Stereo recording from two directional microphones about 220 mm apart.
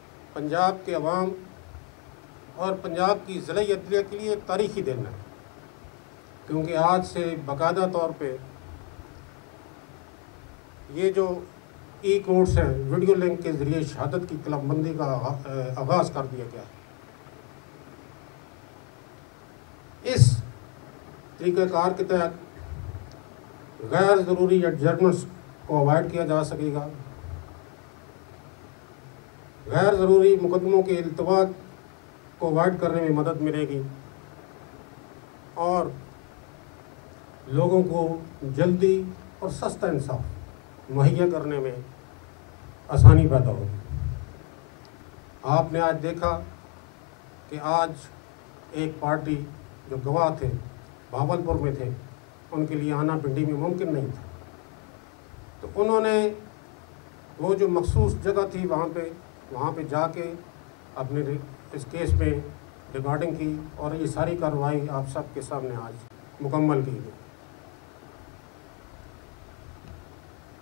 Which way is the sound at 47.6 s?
15° left (ahead or behind).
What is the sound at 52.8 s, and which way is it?
A man's voice, 15° left (ahead or behind).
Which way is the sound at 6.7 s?
15° left (ahead or behind).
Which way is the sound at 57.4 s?
20° left (ahead or behind).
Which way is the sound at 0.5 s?
15° left (ahead or behind).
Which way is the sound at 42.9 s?
15° left (ahead or behind).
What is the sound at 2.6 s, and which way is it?
A man's voice, 15° left (ahead or behind).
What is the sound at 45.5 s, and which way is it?
A man's voice, 15° left (ahead or behind).